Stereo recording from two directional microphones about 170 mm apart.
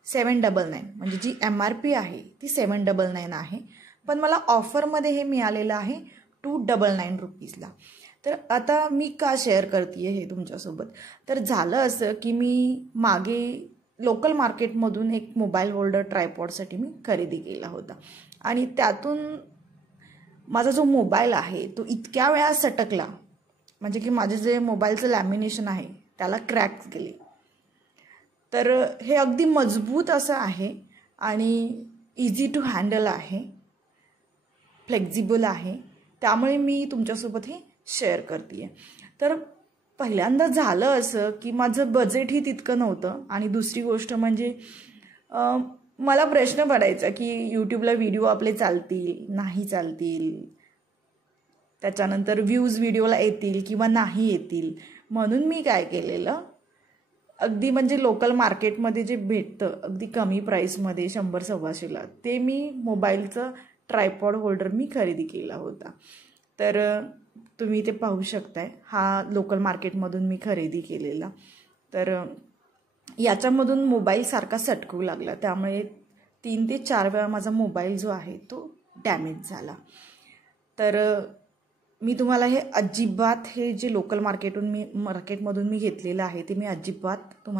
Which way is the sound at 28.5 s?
20° right (ahead or behind).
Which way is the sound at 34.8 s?
20° right (ahead or behind).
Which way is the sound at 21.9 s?
20° right (ahead or behind).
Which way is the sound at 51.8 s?
15° right (ahead or behind).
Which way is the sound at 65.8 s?
10° right (ahead or behind).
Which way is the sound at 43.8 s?
15° right (ahead or behind).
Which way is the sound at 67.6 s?
15° right (ahead or behind).